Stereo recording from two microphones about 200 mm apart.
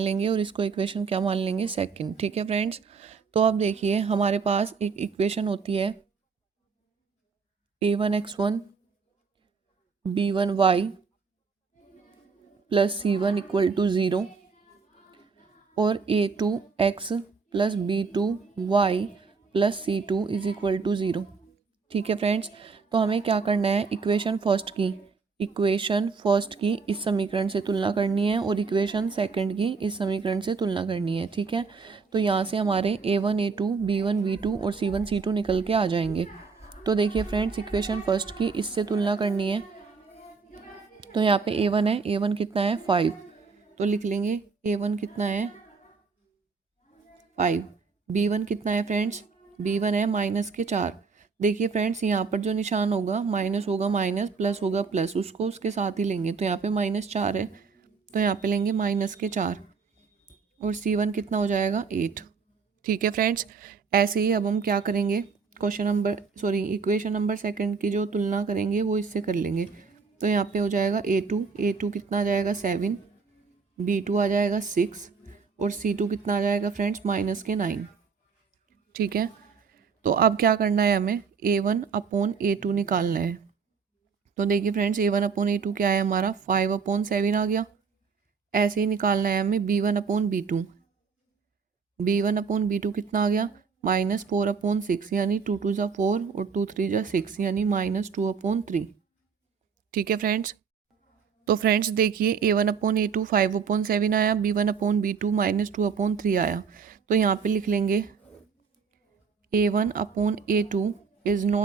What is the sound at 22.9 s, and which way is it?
Speech, 25° right (ahead or behind).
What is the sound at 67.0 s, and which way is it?
Speech, 40° right (ahead or behind).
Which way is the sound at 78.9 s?
50° right (ahead or behind).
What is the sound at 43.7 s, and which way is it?
Speech, 35° right (ahead or behind).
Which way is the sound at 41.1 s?
25° right (ahead or behind).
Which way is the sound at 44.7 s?
35° right (ahead or behind).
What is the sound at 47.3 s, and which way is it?
Speech, 35° right (ahead or behind).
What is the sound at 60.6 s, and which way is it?
A woman's voice, 40° right (ahead or behind).